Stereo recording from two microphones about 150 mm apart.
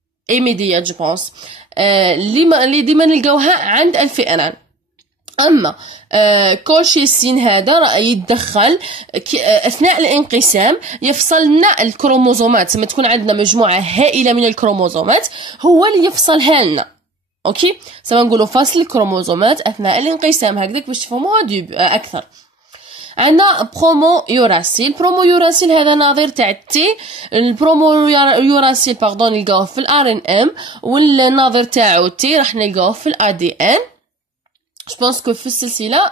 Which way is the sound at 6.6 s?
35° right (ahead or behind).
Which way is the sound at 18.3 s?
25° right (ahead or behind).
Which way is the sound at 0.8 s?
35° right (ahead or behind).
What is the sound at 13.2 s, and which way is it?
Speech, 30° right (ahead or behind).